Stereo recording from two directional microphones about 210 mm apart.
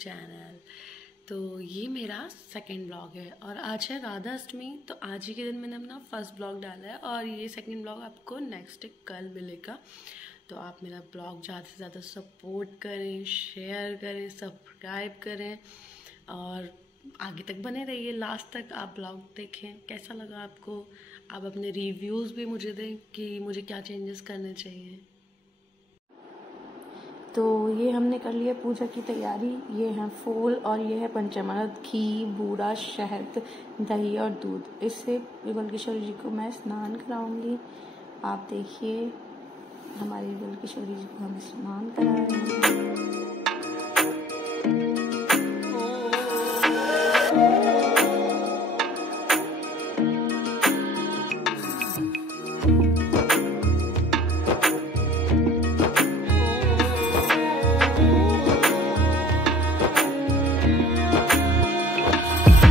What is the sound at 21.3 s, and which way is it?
Speech, 5° right (ahead or behind).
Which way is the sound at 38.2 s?
Centre (ahead or behind).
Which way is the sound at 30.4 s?
Centre (ahead or behind).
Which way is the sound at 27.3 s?
Centre (ahead or behind).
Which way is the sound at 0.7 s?
Centre (ahead or behind).